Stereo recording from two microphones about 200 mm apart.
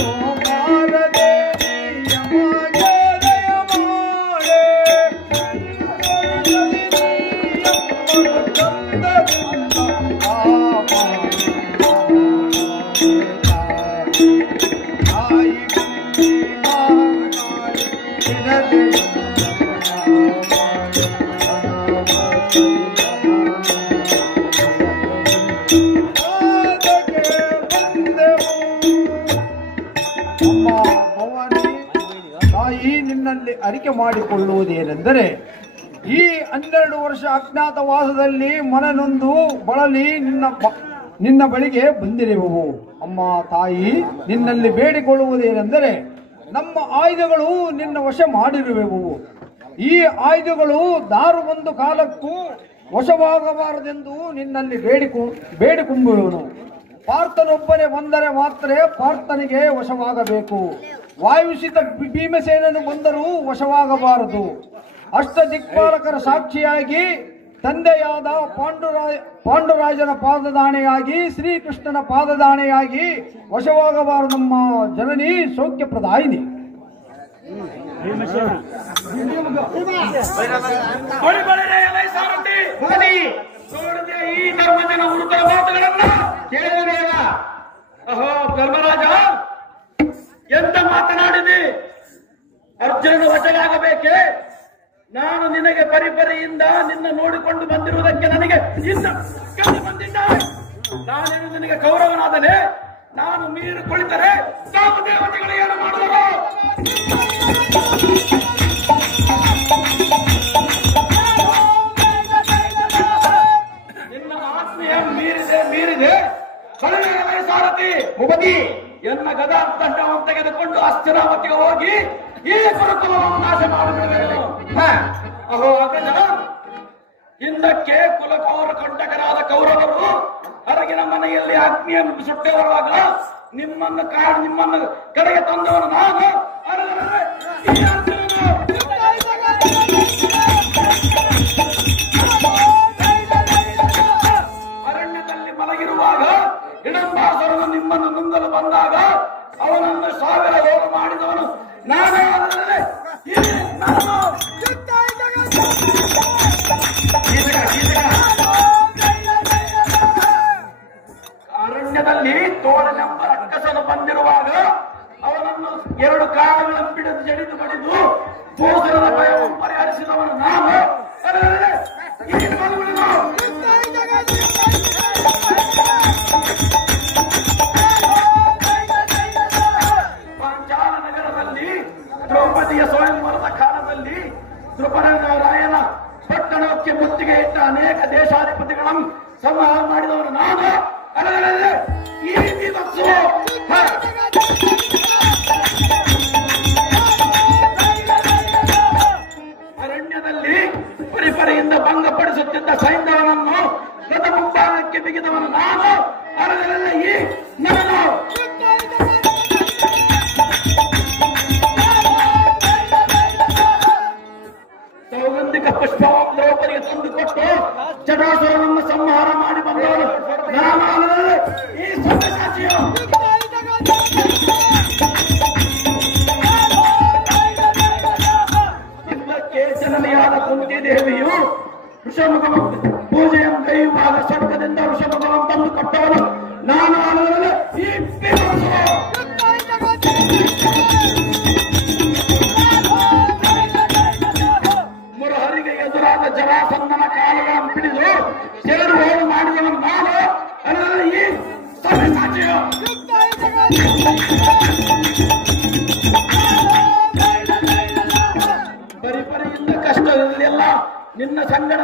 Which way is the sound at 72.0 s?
30° left (ahead or behind).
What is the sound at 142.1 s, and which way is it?
Music, 40° right (ahead or behind).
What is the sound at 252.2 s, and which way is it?
Music, 55° left (ahead or behind).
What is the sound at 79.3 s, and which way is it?
Speech, 40° right (ahead or behind).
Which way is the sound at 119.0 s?
55° left (ahead or behind).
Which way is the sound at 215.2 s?
50° left (ahead or behind).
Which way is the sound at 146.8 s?
60° left (ahead or behind).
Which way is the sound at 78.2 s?
50° right (ahead or behind).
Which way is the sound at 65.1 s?
30° left (ahead or behind).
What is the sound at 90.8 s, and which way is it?
Music, 55° left (ahead or behind).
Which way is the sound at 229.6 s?
50° left (ahead or behind).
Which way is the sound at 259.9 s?
55° left (ahead or behind).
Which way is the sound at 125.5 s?
60° left (ahead or behind).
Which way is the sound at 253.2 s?
40° right (ahead or behind).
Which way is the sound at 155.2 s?
35° right (ahead or behind).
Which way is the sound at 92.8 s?
55° left (ahead or behind).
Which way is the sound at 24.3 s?
55° left (ahead or behind).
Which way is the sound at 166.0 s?
50° left (ahead or behind).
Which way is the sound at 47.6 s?
35° left (ahead or behind).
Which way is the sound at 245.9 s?
55° left (ahead or behind).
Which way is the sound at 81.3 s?
10° right (ahead or behind).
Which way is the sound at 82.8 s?
60° left (ahead or behind).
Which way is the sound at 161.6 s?
50° left (ahead or behind).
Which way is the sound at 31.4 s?
55° left (ahead or behind).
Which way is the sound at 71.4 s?
30° left (ahead or behind).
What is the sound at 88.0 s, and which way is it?
Music, 60° left (ahead or behind).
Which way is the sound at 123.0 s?
55° left (ahead or behind).